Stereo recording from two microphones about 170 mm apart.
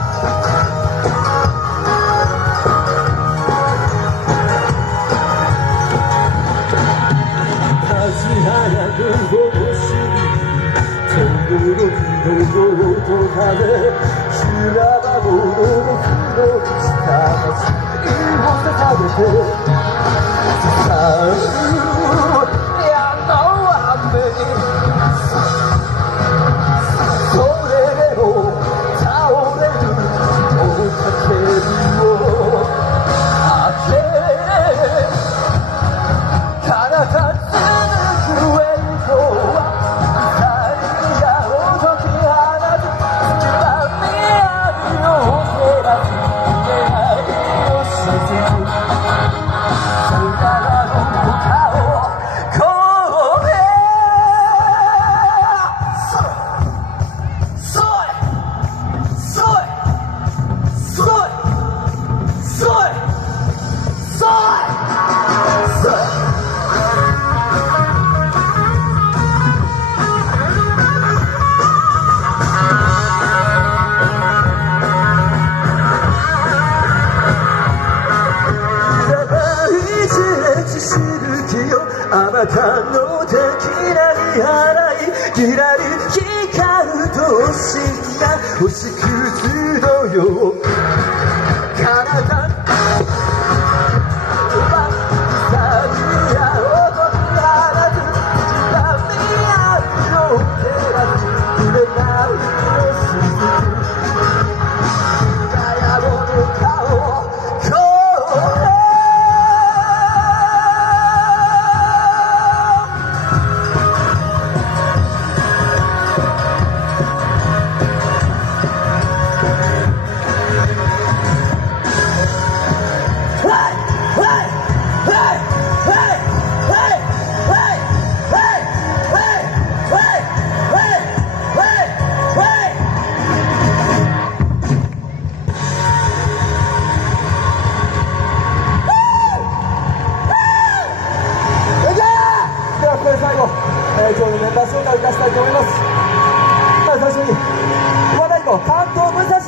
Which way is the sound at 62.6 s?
35° left (ahead or behind).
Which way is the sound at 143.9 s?
30° left (ahead or behind).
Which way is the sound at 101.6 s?
25° left (ahead or behind).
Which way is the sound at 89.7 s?
25° left (ahead or behind).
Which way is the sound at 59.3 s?
35° left (ahead or behind).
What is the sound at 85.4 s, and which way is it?
Music, 25° left (ahead or behind).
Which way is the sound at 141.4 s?
30° left (ahead or behind).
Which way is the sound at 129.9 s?
25° left (ahead or behind).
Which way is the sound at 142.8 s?
30° left (ahead or behind).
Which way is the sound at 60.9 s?
35° left (ahead or behind).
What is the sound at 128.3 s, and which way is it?
Music, 25° left (ahead or behind).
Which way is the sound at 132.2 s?
30° left (ahead or behind).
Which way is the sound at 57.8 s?
30° left (ahead or behind).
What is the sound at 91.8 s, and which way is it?
Music, 25° left (ahead or behind).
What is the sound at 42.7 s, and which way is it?
Music, 25° left (ahead or behind).